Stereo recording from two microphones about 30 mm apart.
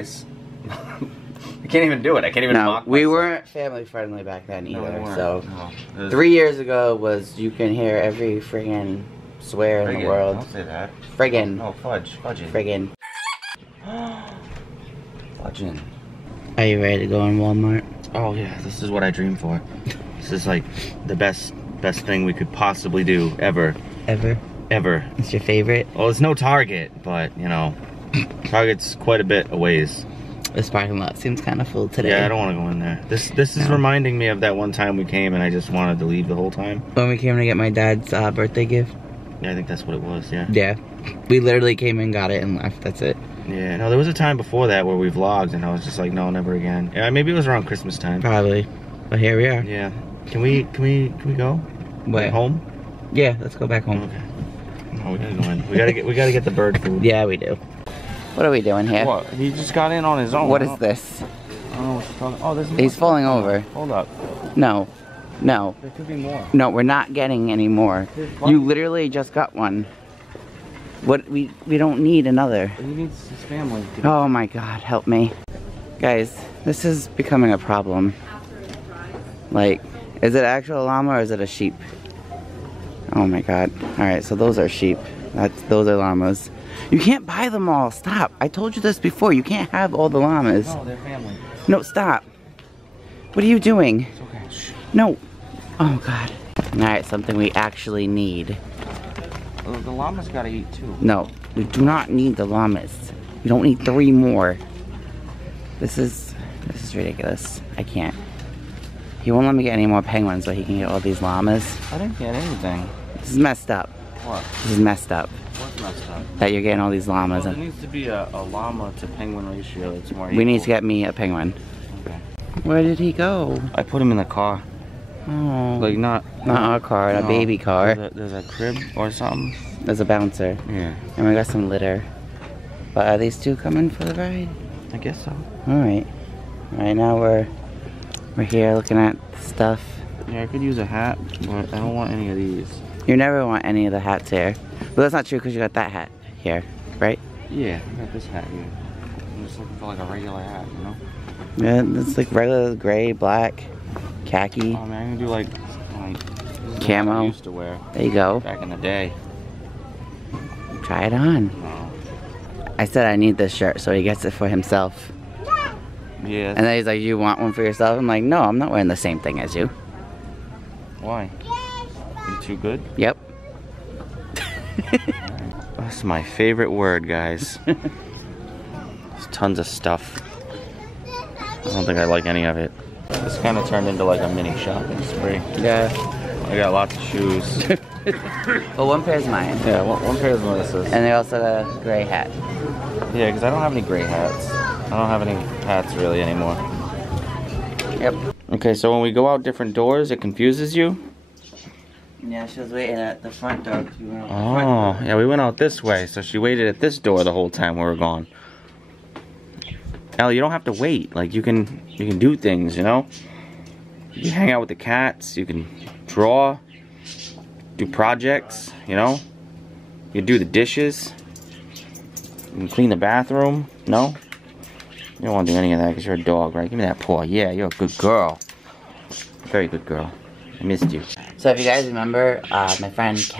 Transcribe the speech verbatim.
I can't even do it. I can't even no, mock we myself. weren't family friendly back then either. No, we so no, was... three years ago was you can hear every friggin' swear friggin'. in the world. Don't say that. Friggin'. No, fudge. Fudging. Friggin'. Fudging. Are you ready to go in Walmart? Oh yeah, this is what I dream for. This is like the best best thing we could possibly do ever. Ever? Ever. It's your favorite? Well, it's no Target, but you know, Target's quite a bit a ways. This parking lot seems kind of full today. Yeah, I don't want to go in there. This this is no. reminding me of that one time we came and I just wanted to leave the whole time. When we came to get my dad's uh, birthday gift? Yeah, I think that's what it was, yeah. Yeah. We literally came in, got it, and left. That's it. Yeah, no, there was a time before that where we vlogged and I was just like, no, never again. Yeah, maybe it was around Christmas time. Probably. But here we are. Yeah. Can we, can we, can we go? Wait. Home? Yeah, let's go back home. Okay. No, we gotta go in. We gotta get, we gotta get the bird food. Yeah, we do. What are we doing here? What? He just got in on his own. What is this? I don't know what you're talking about. Oh, this is He's falling over. Hold up. No. No. There could be more. No, we're not getting any more. You literally just got one. What? We we don't need another. He needs his family. Oh my God, help me. Guys, this is becoming a problem. Like, is it actual llama or is it a sheep? Oh my God. Alright, so those are sheep. That's those are llamas. You can't buy them all. Stop. I told you this before. You can't have all the llamas. No, they're family. No, stop. What are you doing? It's okay. Shh. No. Oh God. Alright, something we actually need. Well, the llamas gotta eat too. No, we do not need the llamas. We don't need three more. This is this is ridiculous. I can't. He won't let me get any more penguins so he can get all these llamas. I didn't get anything. This is messed up. What? This is messed up. What's messed up? That you're getting all these llamas. Well, there needs to be a, a llama to penguin ratio that's more equal. We need to get me a penguin. Okay. Where did he go? I put him in the car. Oh. Like not... Not our car, no, a baby car. There's a, there's a crib or something. There's a bouncer. Yeah. And we got some litter. But are these two coming for the ride? I guess so. Alright. Alright, now we're... We're here looking at stuff. Yeah, I could use a hat, but I don't want any of these. You never want any of the hats here. But that's not true because you got that hat here, right? Yeah, I got this hat here. I'm just looking for like a regular hat, you know? Yeah, it's like regular gray, black, khaki. Oh man, I'm gonna do like, like camo. I used to wear. There you go. Back in the day. Try it on. No. I said I need this shirt, so he gets it for himself. Yeah. And then he's like, you want one for yourself? I'm like, no, I'm not wearing the same thing as you. Why? You too good? Yep. That's my favorite word, guys. There's tons of stuff. I don't think I like any of it. This kind of turned into like a mini shopping spree. Yeah. I got lots of shoes. Well, one pair is mine. Yeah, one, one pair is Melissa's. And they also got a gray hat. Yeah, because I don't have any gray hats. I don't have any hats really anymore. Yep. Okay, so when we go out different doors, it confuses you? Yeah, she was waiting at the front door. We went out oh, the front. Yeah, we went out this way, so she waited at this door the whole time we were gone. Ellie, you don't have to wait. Like, you can, you can do things, you know? You can hang out with the cats, you can draw, do projects, you know? You can do the dishes, you can clean the bathroom, no? You don't want to do any of that because you're a dog, right? Give me that paw. Yeah, you're a good girl. Very good girl. I missed you. So if you guys remember, uh, my friend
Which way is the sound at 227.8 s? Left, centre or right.
Left.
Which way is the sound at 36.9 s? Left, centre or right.
Centre.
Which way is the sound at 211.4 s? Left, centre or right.
Centre.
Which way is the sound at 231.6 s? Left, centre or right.
Centre.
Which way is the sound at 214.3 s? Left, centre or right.
Centre.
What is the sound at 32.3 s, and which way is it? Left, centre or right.
Speech, right.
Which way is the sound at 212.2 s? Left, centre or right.
Centre.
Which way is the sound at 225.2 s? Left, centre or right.
Centre.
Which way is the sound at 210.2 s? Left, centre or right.
Left.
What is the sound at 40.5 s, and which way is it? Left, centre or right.
Speech, centre.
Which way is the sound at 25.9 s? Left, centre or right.
Centre.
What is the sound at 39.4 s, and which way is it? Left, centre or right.
Speech, centre.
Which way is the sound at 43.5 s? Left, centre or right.
Centre.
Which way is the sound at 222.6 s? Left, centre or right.
Centre.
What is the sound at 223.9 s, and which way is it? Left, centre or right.
Speech, left.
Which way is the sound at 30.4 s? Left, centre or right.
Centre.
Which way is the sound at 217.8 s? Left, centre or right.
Centre.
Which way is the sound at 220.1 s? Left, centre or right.
Centre.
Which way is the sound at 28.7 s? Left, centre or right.
Right.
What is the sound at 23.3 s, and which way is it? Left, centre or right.
Speech, centre.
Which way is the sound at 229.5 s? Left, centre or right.
Centre.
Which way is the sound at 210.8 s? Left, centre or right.
Left.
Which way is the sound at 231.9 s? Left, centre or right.
Centre.